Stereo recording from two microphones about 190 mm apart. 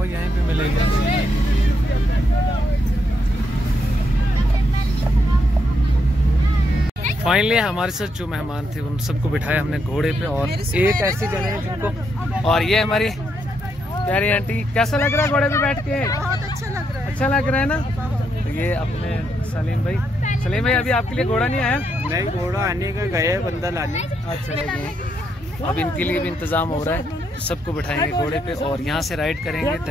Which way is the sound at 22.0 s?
15° right (ahead or behind).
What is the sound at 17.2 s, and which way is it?
Speech, 5° left (ahead or behind).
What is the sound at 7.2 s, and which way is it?
Speech, 5° right (ahead or behind).